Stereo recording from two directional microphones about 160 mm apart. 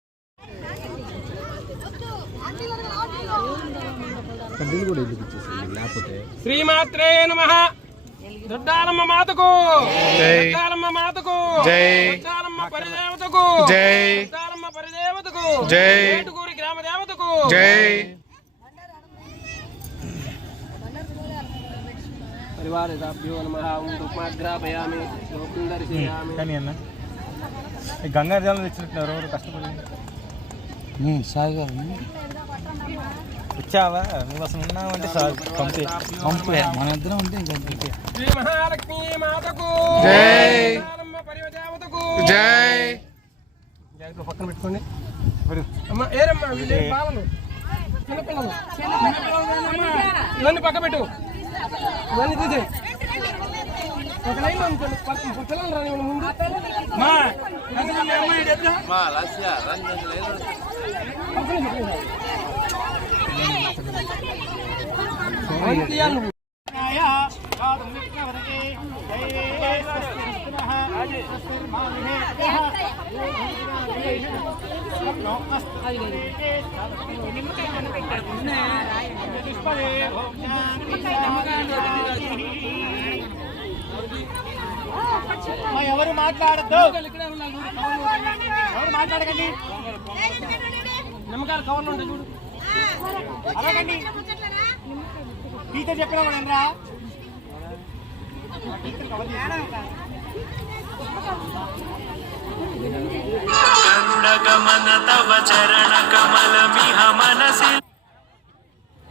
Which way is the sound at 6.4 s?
5° left (ahead or behind).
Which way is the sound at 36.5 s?
65° left (ahead or behind).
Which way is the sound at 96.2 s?
50° right (ahead or behind).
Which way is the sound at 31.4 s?
30° left (ahead or behind).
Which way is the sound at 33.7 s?
15° right (ahead or behind).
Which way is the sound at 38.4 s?
20° right (ahead or behind).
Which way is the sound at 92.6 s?
50° right (ahead or behind).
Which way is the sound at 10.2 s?
Centre (ahead or behind).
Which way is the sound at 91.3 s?
35° left (ahead or behind).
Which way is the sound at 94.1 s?
50° right (ahead or behind).